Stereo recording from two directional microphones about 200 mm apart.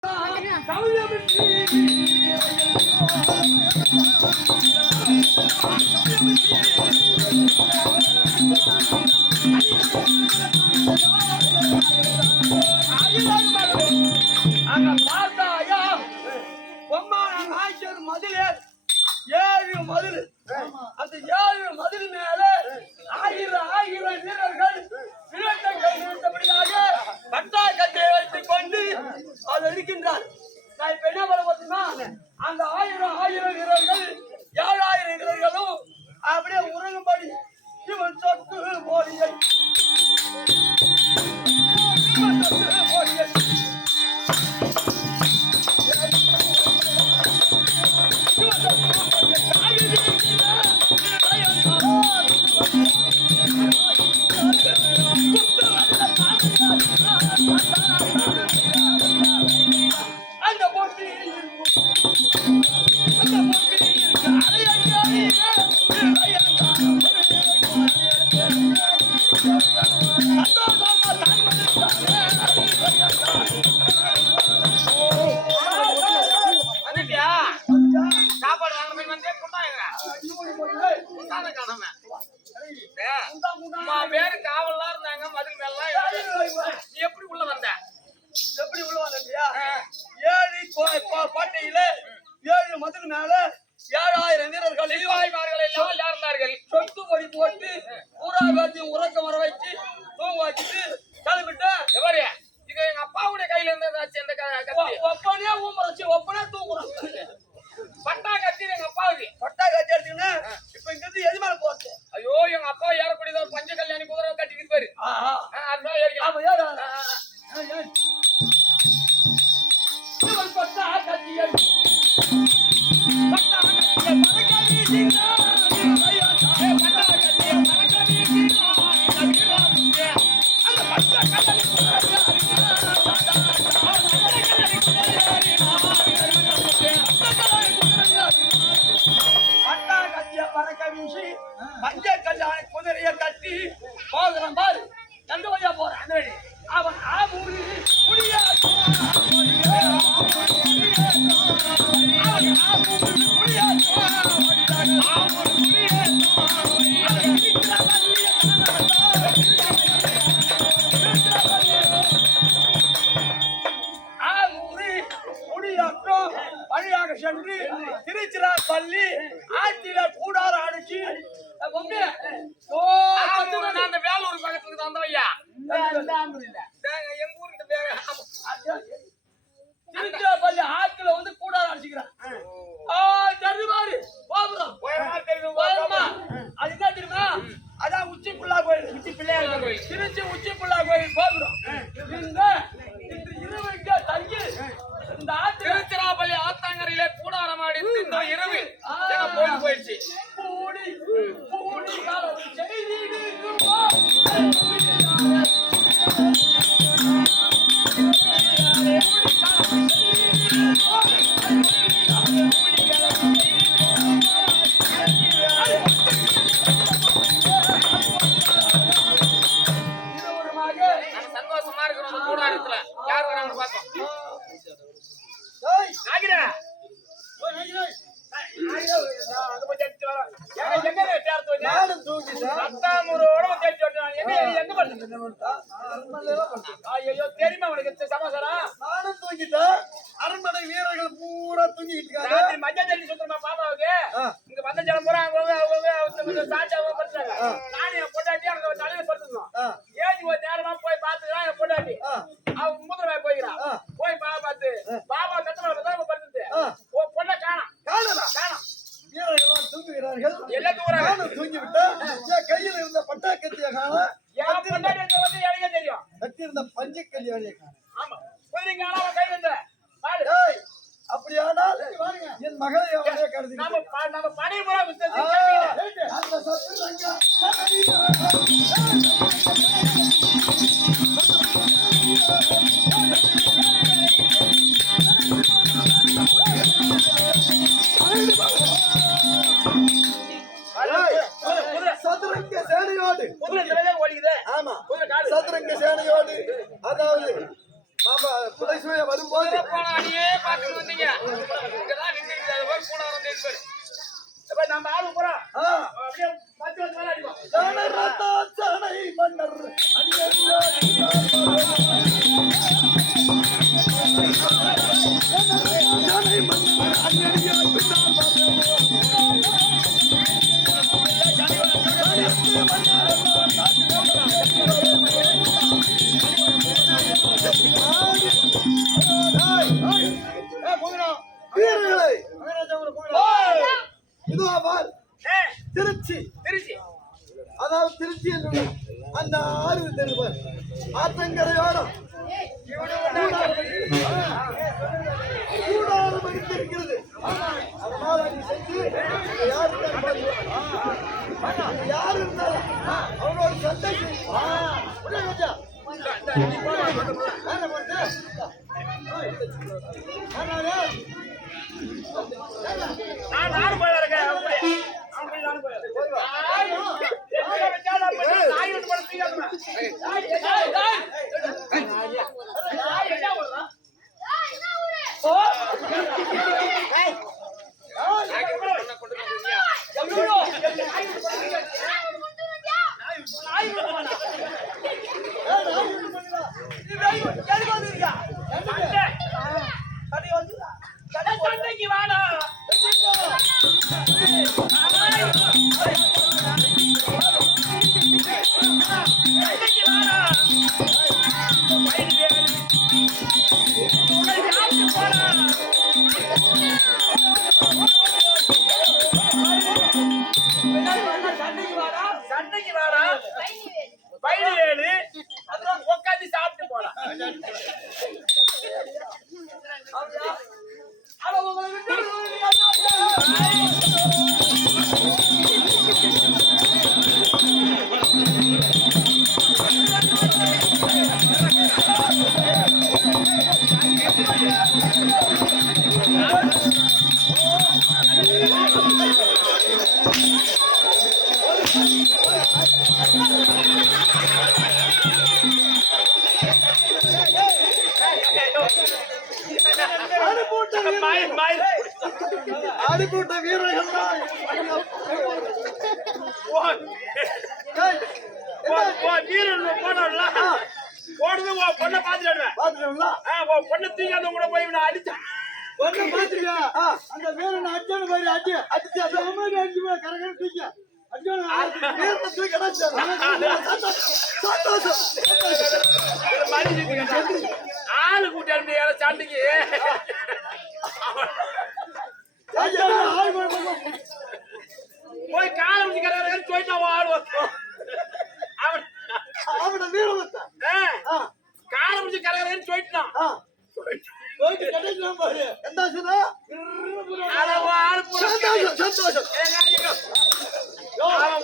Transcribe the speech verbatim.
ஏழு மதில் அந்த ஏழு மதில் மேல ஆயிரம் ஆயிரம் வீரர்கள் வீரத்தை நிறுத்தபடியாக பட்டா கட்டை வைத்துக் கொண்டு அது இருக்கின்றார். நான் இப்ப என்ன பண்ண பார்த்தீங்கன்னா அந்த ஆயிரம் ஆயிரம் வீரர்கள் ஏழாயிரம் வீரர்களும் அப்படியே உறங்கும்படி இவன் சொத்து போடியை போடியை அந்த போட்டி அந்த சாப்பாடு வாங்க வந்து பேரு காவல்லாம் இருந்தாங்க மதுரை மேலாம் நீ எப்படி உள்ள வந்த எப்படி உள்ள வந்தியா ஏழு பாட்டையில ஏழு மதுரை மேல ஏழாயிரம் வீரர்கள் இவாய்மார்கள் எல்லாம் இருந்தார்கள் சொத்து பொடி போட்டு ஊரா பேத்தையும் உறக்க வர வச்சு தூங்க வச்சுட்டு கிளம்பிட்டு எவரே இது எங்க அப்பாவுடைய கையில இருந்ததாச்சு அந்த ஒப்பனே ஊமரச்சு ஒப்பனே தூங்குறோம் பட்டா கட்டி எங்க அப்பாவுக்கு பட்டா கட்டி எடுத்தீங்கன்னா இப்ப இங்க இருந்து எது மேல போச்சு ஐயோ எங்க அப்பா ஏறக்கூடியது ஒரு பஞ்ச கல்யாணி குதிரை கட்டிக்கிட்டு பாரு அதுதான் ஏறிக்கலாம் பட்டா கட்டி பட்டா கட்டி மறக்காதீங்க பட்டா கட்டி மறக்காதீங்க அந்த பட்டா கட்டி பஞ்ச கல்யாண குதிரைய கட்டி போகிறோம் பாரு எந்த வழியா போறான் அவன் ஆமூரி முடியாட்டம் வழியாக சென்று திருச்சிராப்பள்ளி ஆற்றில கூடார அடிச்சு அந்த வேலூர் பக்கத்துக்கு அந்த வையா எங்க ஊருக்கு திருச்சிராப்பள்ளி ஆற்றுல வந்து கூடார அடிச்சுக்கிறான் தெரியுமாரு போகிறோம் அதுதான் தெரியுமா அதான் உச்சி புள்ளா கோயில் உச்சி பிள்ளையார் கோயில் திருச்சி உச்சி புள்ளா கோயில் போகிறோம் இந்த இரவு தங்கி இந்த திருச்சிராப்பள்ளி ஆத்தாங்கரையில கூடாரம் அடித்து இந்த இரவு போய் போயிடுச்சு கூடி கூடி செய்தி சந்தோஷமா இருக்கிறோம் கூடாரத்துல யார் வராங்க பார்த்தோம் தெரியுமா உனக்கு சமாசாரம் நானும் தூங்கிட்டேன் அரண்மனை வீரர்கள் பூரா தூங்கிட்டு இருக்காங்க மஞ்சள் தண்ணி சுத்தமா பாப்பாவுக்கு இங்க வந்த ஜனம் பூரா அவங்க சாட்சியாவும் படுத்தாங்க நானும் என் பொண்டாட்டி அவங்க தலையில படுத்துருந்தோம் ஏஜி ஒரு நேரமா போய் பார்த்துக்கலாம் என் பொண்டாட்டி அவங்க முதல்ல போய்கிறான் போய் பாப்பா பார்த்து பாப்பா கத்தமா படுத்துட்டு பொண்ணை காணும் காணலாம் காணும் வீரர்களெல்லாம் தூங்குகிறார்கள். நானும் தூங்கிவிட்டேன். என் கையில் இருந்த பட்டாக்கத்திய காண கட்டி இருந்த பஞ்சு கல்யாணியை காண. அப்படியானால் என் மகளை அவரே கருதி அந்த சத்து சதுரங்க சேனையோடு ஆமா சதுரங்க சேனையோடு அதாவது மாமா புடைசுவைய வரும்போது நம்ம ஆளு போறோம் அப்படியே பத்து வருஷம் மேல அடிப்போம் மன்னர் வீரர்களை திருச்சி திருச்சி அதாவது திருச்சி என்று அந்த ஆறு தெருவர் ஆற்றங்கரையோரம் கூடாரம் இருக்கிறது. அதனால நீ செஞ்சு யாரு யாரு இருந்தாலும் அவனோட சண்டை அடிக்கூட்ட வீரர்கள் வீரர்கள் போனோம்ல போடுது பொண்ணை பாத்துட்டேன் பாத்துட்டோம்ல பொண்ணை தூக்கி கூட போய் அடிச்சா பொண்ணை பாத்துருக்கா அந்த வீரனை அடிச்சானு போய் அடி அடிச்சு அந்த மாதிரி அடிச்சு கரகர தூக்கி ஆளு கூட்டி சண்டைக்கு போய் கால முடிக்கிறாரு போயிட்டு ஆடுவோம் அவன வீரம் கால முடிச்சு கரையாரு போயிட்டான் ஆளு சந்தோஷம்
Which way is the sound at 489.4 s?
10° left (ahead or behind).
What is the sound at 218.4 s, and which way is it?
Music, 5° right (ahead or behind).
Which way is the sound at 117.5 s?
10° right (ahead or behind).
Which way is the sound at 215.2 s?
5° left (ahead or behind).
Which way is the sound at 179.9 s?
Centre (ahead or behind).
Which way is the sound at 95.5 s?
5° left (ahead or behind).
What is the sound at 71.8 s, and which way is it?
Music, 5° right (ahead or behind).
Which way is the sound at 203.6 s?
5° right (ahead or behind).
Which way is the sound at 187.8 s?
Centre (ahead or behind).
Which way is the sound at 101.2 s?
Centre (ahead or behind).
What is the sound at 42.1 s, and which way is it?
Music, 5° right (ahead or behind).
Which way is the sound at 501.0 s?
25° right (ahead or behind).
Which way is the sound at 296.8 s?
15° right (ahead or behind).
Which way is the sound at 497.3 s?
5° right (ahead or behind).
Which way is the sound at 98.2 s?
Centre (ahead or behind).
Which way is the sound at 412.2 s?
10° left (ahead or behind).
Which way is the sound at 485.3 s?
5° left (ahead or behind).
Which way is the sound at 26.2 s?
5° right (ahead or behind).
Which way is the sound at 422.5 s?
Centre (ahead or behind).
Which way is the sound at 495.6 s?
Centre (ahead or behind).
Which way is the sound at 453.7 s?
10° left (ahead or behind).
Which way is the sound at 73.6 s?
5° right (ahead or behind).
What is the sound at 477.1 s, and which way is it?
Speech, 15° left (ahead or behind).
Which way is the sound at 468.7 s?
10° left (ahead or behind).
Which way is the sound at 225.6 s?
10° right (ahead or behind).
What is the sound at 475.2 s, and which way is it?
Speech, 10° right (ahead or behind).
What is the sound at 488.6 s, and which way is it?
Snicker, 5° left (ahead or behind).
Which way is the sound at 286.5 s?
5° right (ahead or behind).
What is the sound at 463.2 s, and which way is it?
Speech, centre (ahead or behind).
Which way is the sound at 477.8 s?
5° left (ahead or behind).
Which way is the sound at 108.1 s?
5° left (ahead or behind).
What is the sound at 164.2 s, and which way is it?
Music, 5° left (ahead or behind).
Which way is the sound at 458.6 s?
5° left (ahead or behind).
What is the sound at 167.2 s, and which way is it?
A man's voice, centre (ahead or behind).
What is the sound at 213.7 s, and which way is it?
Music, 5° left (ahead or behind).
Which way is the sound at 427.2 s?
5° right (ahead or behind).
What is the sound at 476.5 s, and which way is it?
Speech, centre (ahead or behind).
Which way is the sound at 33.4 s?
5° right (ahead or behind).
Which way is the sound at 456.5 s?
Centre (ahead or behind).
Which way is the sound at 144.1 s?
Centre (ahead or behind).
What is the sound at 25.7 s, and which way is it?
Chatter, 5° right (ahead or behind).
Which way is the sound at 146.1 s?
10° left (ahead or behind).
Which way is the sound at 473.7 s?
15° left (ahead or behind).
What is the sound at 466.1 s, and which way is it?
Speech, 10° right (ahead or behind).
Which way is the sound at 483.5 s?
25° left (ahead or behind).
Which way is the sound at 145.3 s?
Centre (ahead or behind).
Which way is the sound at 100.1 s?
5° right (ahead or behind).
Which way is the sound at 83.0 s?
Centre (ahead or behind).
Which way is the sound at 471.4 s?
Centre (ahead or behind).